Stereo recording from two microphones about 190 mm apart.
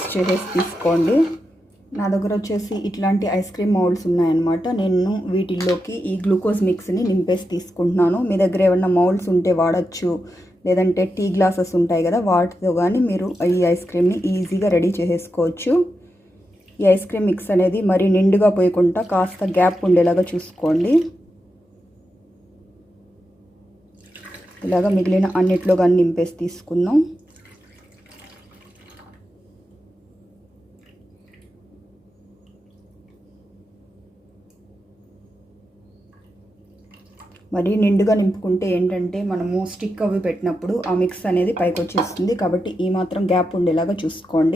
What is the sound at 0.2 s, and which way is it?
Speech, centre (ahead or behind).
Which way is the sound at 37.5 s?
10° left (ahead or behind).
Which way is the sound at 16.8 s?
10° left (ahead or behind).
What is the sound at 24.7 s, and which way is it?
Speech, 5° left (ahead or behind).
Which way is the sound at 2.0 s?
15° left (ahead or behind).